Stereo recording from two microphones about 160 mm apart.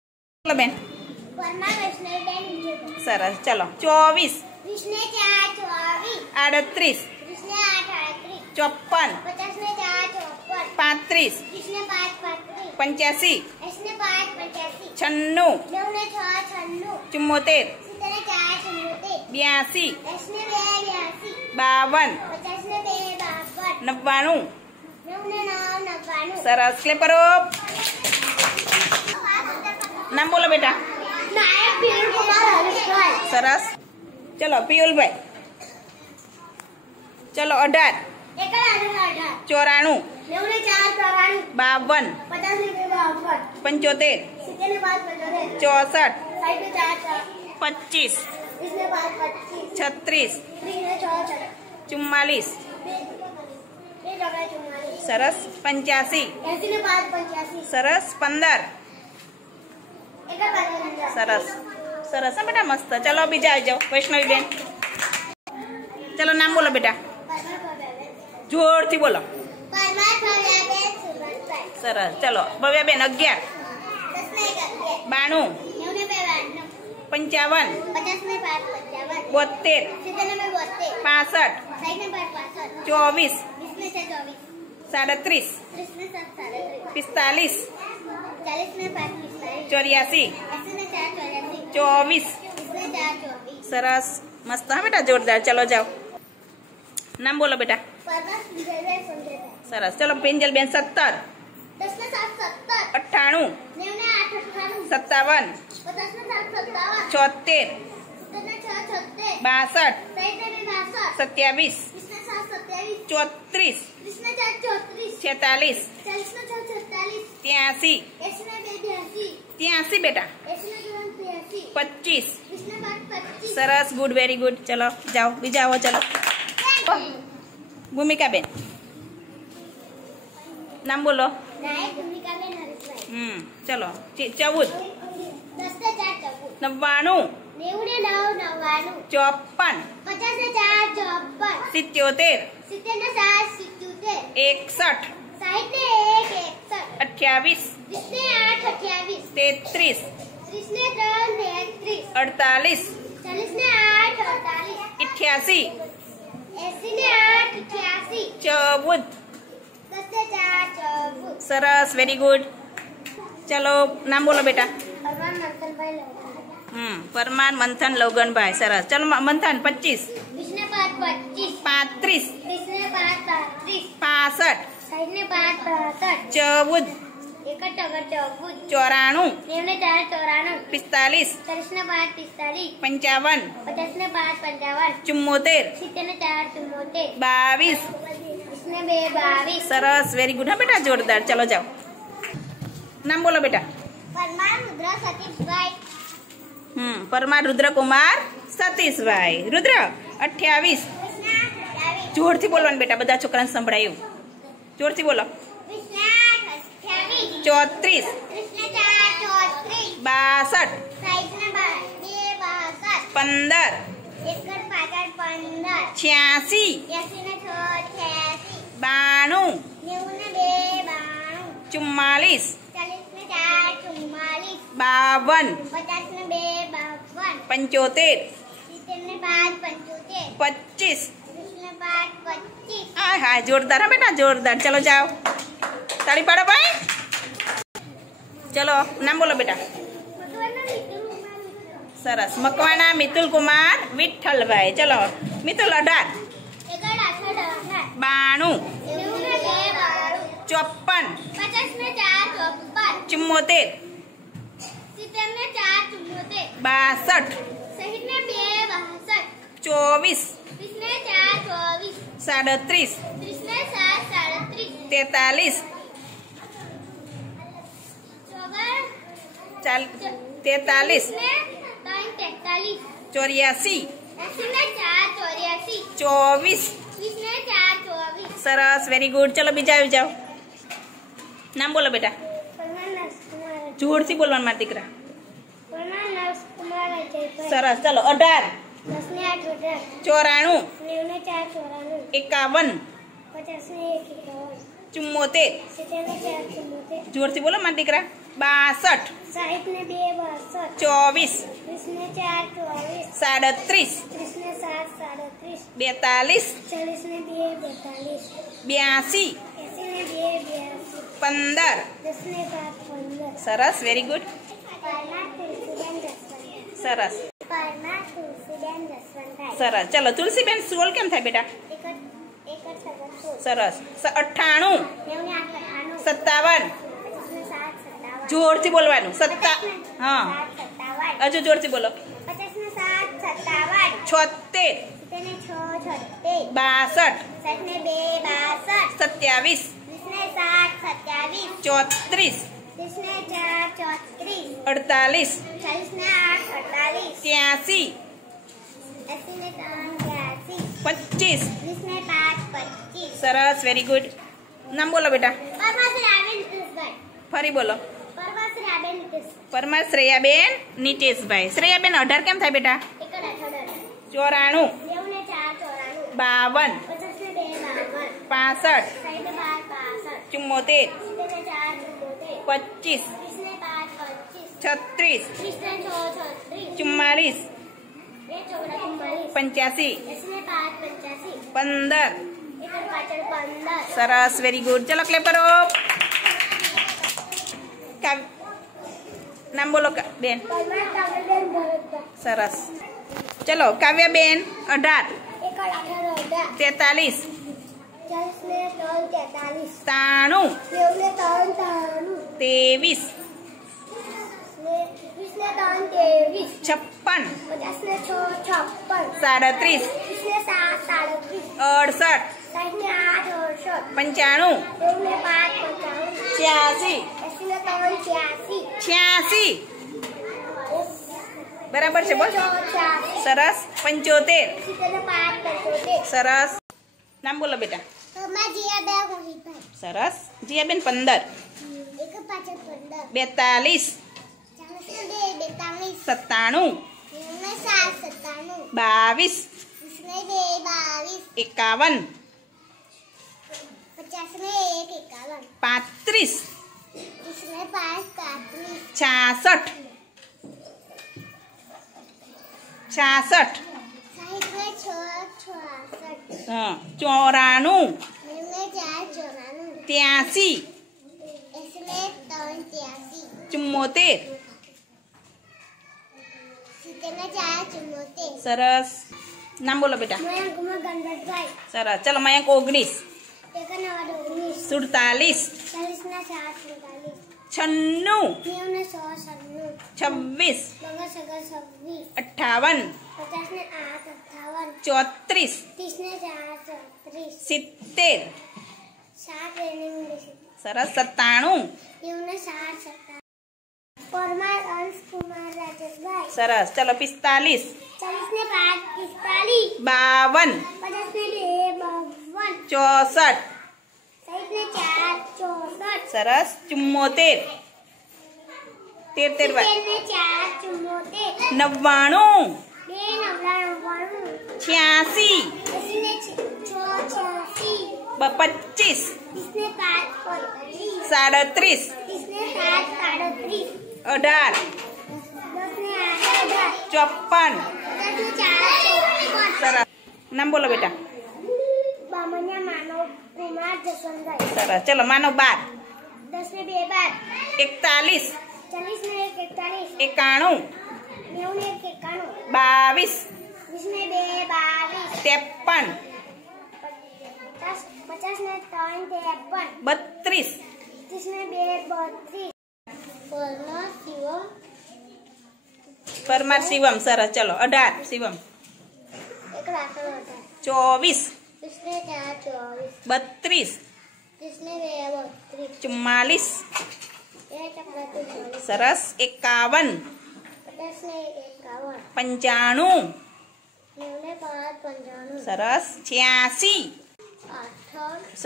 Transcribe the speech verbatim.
બેન સરસ ચલો ચોવીસ આડત્રીસ ચોપન પાંત્રીસ પંચ્યાસી છન્નું ચુમ્મોતેર બ્યાસી બાવન નવ્વાણું સરસ ક્લેપ કરો નામ બોલો બેટા સરસ ચલો પિયુલભાઈ ચલો અઢાર ચોરાણું બાવન પંચોતેર ચોસઠ પચીસ છત્રીસ ચુમ્માલીસ સરસ પંચ્યાસી સરસ પંદર સરસ સરસ બેટા મસ્ત ચલો બીજા આવી જાઓ વૈષ્ણવી બેન ચલો નામ બોલો બેટા જોરથી બોલો સરસ ચલો ભવ્યા બેન અગિયાર બાણું પંચાવન બોતેર પાસઠ ચોવીસ સાડત્રીસ પિસ્તાલીસ ચોર્યાસી ચોવીસ સરસ મસ્ત હા બેટા જોરદાર ચલો જાઓ નામ બોલો બેટા સરસ ચલો પિંજલ બેન સત્તર અઠ્ઠાણું સત્તાવન છોતેર બાસઠ સત્યાવીસ ચોત્રીસ છેતાલીસ ત્યાસી ત્યાસી બેટા પચીસ સરસ ગુડ વેરી ગુડ ચલો જાઓ બીજા આવો ચલો ભૂમિકા બેન નામ બોલો હમ ચલો ચૌદ નવ્વાણું ચોપન સિત્યોતેર એકસઠ અઠ્યાવીસ તેત્રીસ અડતાલીસ અઠ્યાસી ચૌદ સરસ, વેરી ગુડ. ચલો નામ બોલો બેટા. હમ પરમાર મંથન લવગણભાઈ. સરસ. ચલો મંથન. પચીસ, પાંત્રીસ, પાસઠ, ચૌદ, ચોરાણું, પિસ્તાલીસ, પંચાવન, ચુમ્મોતેર, બાવીસ. સરસ, વેરી ગુડ. હા બેટા, જોરદાર. ચલો જાઓ. નામ બોલો બેટા. પરમાર રુદ્ર સતીશભાઈ. હમ પરમાર રુદ્રકુમાર સતીશભાઈ. રુદ્ર અઠ્યાવીસ. જોરથી બોલવાનું બેટા, બધા છોકરાને સંભળાય એવું. જોરથી બોલો. ચોત્રીસ, બાસઠ, પંદર, છ્યાસી, બાણું, ચુમ્માલીસ, બાવન, પંચોતેર, પચીસ. હા હા, જોરદાર. હા બેટા, જોરદાર. ચલો જાઓ, તાળી પાડો ભાઈ. ચલો નામ બોલો બેટા. સરસ. મકવાણા મિતુલ કુમાર વિઠ્ઠલભાઈ. ચલો મિતુલ. અઢાર, બાણું, ચોપન, ચુમ્મોતેર, બાસઠ, ચોવીસ, સાડત્રીસ, તેતાલીસ, તેતાલીસ, ચોર્યાસી, ચોવીસ. સરસ, વેરી ગુડ. ચલો બીજા આવી જાઓ. નામ બોલો બેટા. જોરથી બોલવાનું મારા દીકરા. સરસ. ચલો અઢાર, ચોરાણું, એકાવન, ચુમ્મોતેર. જોરથી બોલો મારા દીકરા. બાસઠ, ચોવીસ, સાડત્રીસ, બેતાલીસ, ચાલીસ ને બે બેતાલીસ, બ્યાસી, એસી ને બે બ્યાસી, પંદર, દસ ને પાંચ પંદર. સરસ, વેરી ગુડ. સરસ સરસ. ચલો તુલસીબેન સોળ કેમ થાય બેટા? સરસ. અઠ્ઠાણું, સત્તાવન, જોરથી બોલવાનું. સત્તા હા હજુ જોરથી બોલો. છોતેર, બાસઠ, સત્યાવીસ, ચોત્રીસ, અડતાલીસ, ત્યાસી, પચીસ. સરસ, વેરી ગુડ. નામ બોલો બેટા. ફરી બોલો. પરમાર શ્રેયાબેન નીતેશભાઈ. શ્રેયાબેન અઢાર કેમ થાય બેટા? ચોરાણું, બાવન, પાસઠ, ચુમ્મોતેર, પચીસ, છત્રીસ, ચુમ્માલીસ, પંચ્યાસી, પંદર. સરસ, વેરી ગુડ. ચલો ક્લેપ કરો. નામ બોલો બેન. સરસ. ચલો કાવ્યાબેન અઢાર, તેતાલીસ, તાણું, ત્રેવીસ, છપ્પન, સાડત્રીસ, અડસઠ, પંચાણું, છ્યાસી, છ્યાસી. બરાબર છે બોલ. સરસ. પંચોતેર. સરસ. નામ બોલો બેટા. સરસ. જીયાબેન પંદર, બેતાલીસ, સત્તાણું, બાવીસ, એકાવન, પાંત્રીસ, છાસઠ, છાસઠ, હા ચોરાણું, ત્યાસી, ચુમ્મોતેર. સરસ. નામ બોલો બેટા. સરસ. ચલો મયંક ઓગણીસ, સુડતાલીસ, છન્નું, છવ્વીસ, અઠ્ઠાવન, ચોત્રીસ, સિત્તેર. સરસ. સત્તાણું. સરસ. ચલો પિસ્તાલીસ, બાવન, ચોસઠ. સરસ. ચુમ્મોતેર. તેર તેર નવ્વાણું, છ્યાસી, પચીસ, સાડત્રીસ, અઢાર, ચોપન. સરસ. નામ બોલો બેટા. સરસ. ચલો માનો બાર, એકતાલીસ, એકાણું, બાવીસ, ત્રેપન, બત્રીસ, પરમાર શિવમ. સરસ. ચલો અઢાર, શિવમ. ચોવીસ, બત્રીસ, ચુમ્માલીસ. સરસ. એકાવન, પંચાણું. સરસ. છ્યાસી.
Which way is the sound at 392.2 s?
Centre (ahead or behind).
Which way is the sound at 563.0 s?
Centre (ahead or behind).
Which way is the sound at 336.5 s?
5° left (ahead or behind).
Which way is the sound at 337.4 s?
15° right (ahead or behind).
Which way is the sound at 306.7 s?
15° right (ahead or behind).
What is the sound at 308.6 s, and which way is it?
A woman's voice, 5° left (ahead or behind).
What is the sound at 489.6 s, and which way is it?
A child's voice, 10° right (ahead or behind).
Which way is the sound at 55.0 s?
10° left (ahead or behind).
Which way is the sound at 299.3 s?
15° right (ahead or behind).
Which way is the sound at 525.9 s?
15° right (ahead or behind).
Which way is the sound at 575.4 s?
Centre (ahead or behind).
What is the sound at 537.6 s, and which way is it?
A woman's voice, 5° left (ahead or behind).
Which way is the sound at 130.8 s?
Centre (ahead or behind).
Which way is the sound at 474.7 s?
Centre (ahead or behind).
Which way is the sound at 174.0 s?
5° left (ahead or behind).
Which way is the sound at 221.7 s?
Centre (ahead or behind).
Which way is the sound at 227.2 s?
Centre (ahead or behind).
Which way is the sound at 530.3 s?
Centre (ahead or behind).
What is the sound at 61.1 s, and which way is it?
A man's voice, 5° left (ahead or behind).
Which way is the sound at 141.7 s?
5° left (ahead or behind).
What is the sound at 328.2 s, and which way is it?
A woman's voice, centre (ahead or behind).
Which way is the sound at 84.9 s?
10° left (ahead or behind).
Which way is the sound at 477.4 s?
Centre (ahead or behind).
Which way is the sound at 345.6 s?
15° right (ahead or behind).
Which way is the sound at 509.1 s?
Centre (ahead or behind).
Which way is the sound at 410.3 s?
10° right (ahead or behind).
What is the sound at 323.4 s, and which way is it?
A woman's voice, 5° left (ahead or behind).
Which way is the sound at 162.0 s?
Centre (ahead or behind).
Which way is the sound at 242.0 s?
Centre (ahead or behind).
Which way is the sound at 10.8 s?
5° left (ahead or behind).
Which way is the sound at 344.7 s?
5° left (ahead or behind).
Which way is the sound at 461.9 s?
35° right (ahead or behind).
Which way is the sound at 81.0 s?
10° left (ahead or behind).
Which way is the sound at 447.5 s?
10° right (ahead or behind).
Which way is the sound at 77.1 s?
10° left (ahead or behind).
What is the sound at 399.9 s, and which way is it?
A woman's voice, 10° left (ahead or behind).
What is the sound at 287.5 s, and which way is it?
A woman's voice, 5° right (ahead or behind).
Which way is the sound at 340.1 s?
10° right (ahead or behind).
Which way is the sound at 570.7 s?
10° right (ahead or behind).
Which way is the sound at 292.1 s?
5° left (ahead or behind).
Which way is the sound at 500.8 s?
10° right (ahead or behind).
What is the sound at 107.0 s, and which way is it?
A woman's voice, 10° left (ahead or behind).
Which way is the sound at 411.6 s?
5° left (ahead or behind).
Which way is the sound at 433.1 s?
Centre (ahead or behind).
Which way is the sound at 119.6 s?
10° left (ahead or behind).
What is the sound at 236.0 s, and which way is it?
A woman's voice, centre (ahead or behind).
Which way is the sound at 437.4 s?
15° right (ahead or behind).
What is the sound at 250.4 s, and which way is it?
A woman's voice, centre (ahead or behind).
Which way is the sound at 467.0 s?
5° right (ahead or behind).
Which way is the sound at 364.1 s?
10° left (ahead or behind).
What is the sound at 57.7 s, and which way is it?
A woman's voice, 5° left (ahead or behind).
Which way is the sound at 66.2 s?
5° left (ahead or behind).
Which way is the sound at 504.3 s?
15° right (ahead or behind).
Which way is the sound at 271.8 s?
10° right (ahead or behind).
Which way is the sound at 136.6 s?
5° left (ahead or behind).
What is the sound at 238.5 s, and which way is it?
A woman's voice, 5° right (ahead or behind).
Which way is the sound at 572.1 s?
5° left (ahead or behind).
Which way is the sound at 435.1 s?
40° right (ahead or behind).